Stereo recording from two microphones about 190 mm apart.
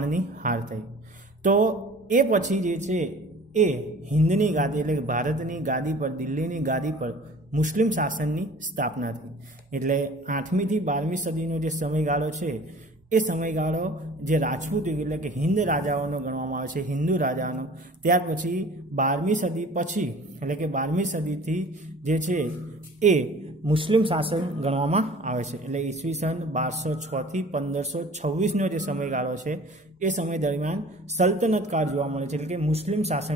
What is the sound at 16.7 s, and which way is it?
Speech, 45° right (ahead or behind).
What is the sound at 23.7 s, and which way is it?
Speech, 25° right (ahead or behind).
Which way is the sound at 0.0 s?
45° right (ahead or behind).